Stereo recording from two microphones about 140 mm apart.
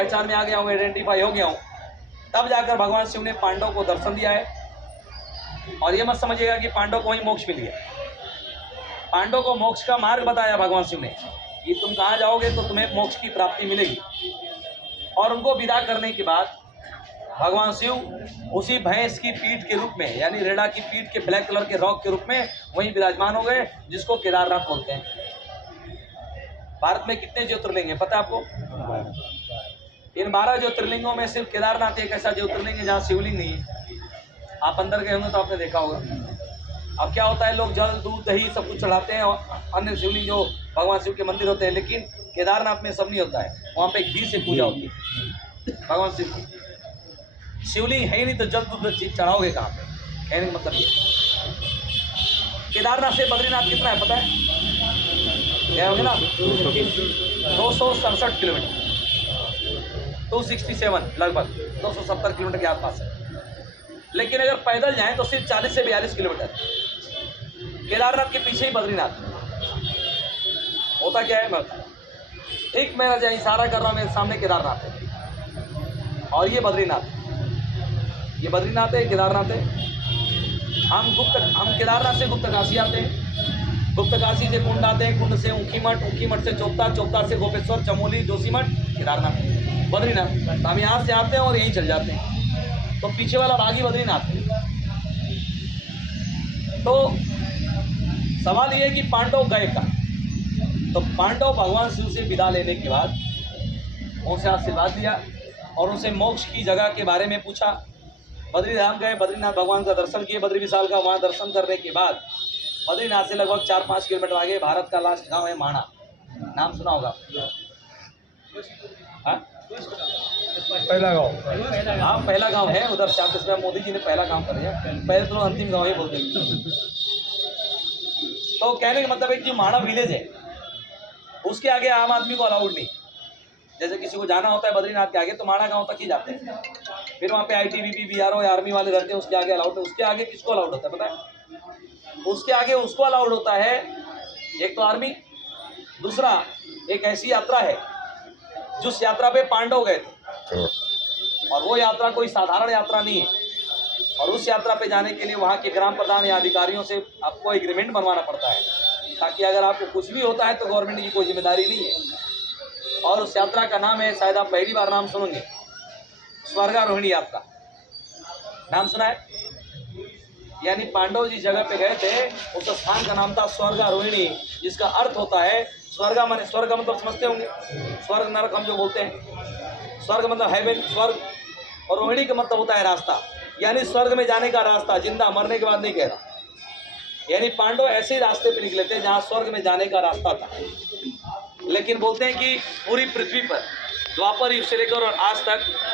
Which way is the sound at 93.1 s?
30° left (ahead or behind).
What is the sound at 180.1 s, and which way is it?
A man's voice, 25° left (ahead or behind).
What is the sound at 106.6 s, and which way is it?
Speech, 35° left (ahead or behind).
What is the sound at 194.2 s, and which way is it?
A man's voice, 35° left (ahead or behind).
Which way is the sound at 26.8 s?
20° left (ahead or behind).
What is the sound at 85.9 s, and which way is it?
Speech, 30° left (ahead or behind).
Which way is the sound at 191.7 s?
25° left (ahead or behind).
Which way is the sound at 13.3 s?
25° left (ahead or behind).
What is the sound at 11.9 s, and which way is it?
A man's voice, 25° left (ahead or behind).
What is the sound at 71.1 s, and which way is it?
A man's voice, 20° left (ahead or behind).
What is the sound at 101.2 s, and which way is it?
Speech, 30° left (ahead or behind).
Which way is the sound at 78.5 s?
15° left (ahead or behind).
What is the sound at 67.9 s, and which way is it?
A man's voice, 20° left (ahead or behind).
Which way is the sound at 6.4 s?
30° left (ahead or behind).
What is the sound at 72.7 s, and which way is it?
A man's voice, 20° left (ahead or behind).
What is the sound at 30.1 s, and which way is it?
Speech, 20° left (ahead or behind).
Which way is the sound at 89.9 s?
30° left (ahead or behind).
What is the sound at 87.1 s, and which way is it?
Speech, 35° left (ahead or behind).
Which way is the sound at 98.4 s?
30° left (ahead or behind).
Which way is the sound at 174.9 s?
25° left (ahead or behind).